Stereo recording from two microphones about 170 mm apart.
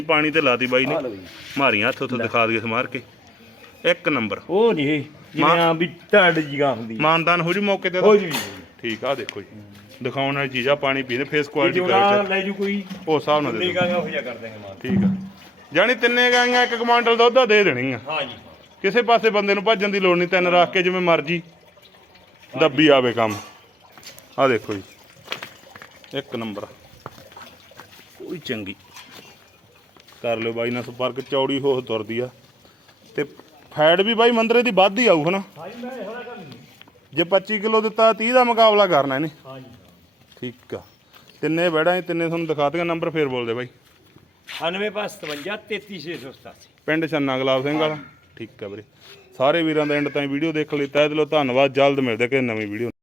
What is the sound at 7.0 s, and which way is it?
A man's voice, 15° right (ahead or behind).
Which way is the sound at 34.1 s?
25° left (ahead or behind).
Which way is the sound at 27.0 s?
5° left (ahead or behind).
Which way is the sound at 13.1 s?
10° right (ahead or behind).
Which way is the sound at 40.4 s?
25° right (ahead or behind).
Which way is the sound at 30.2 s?
10° right (ahead or behind).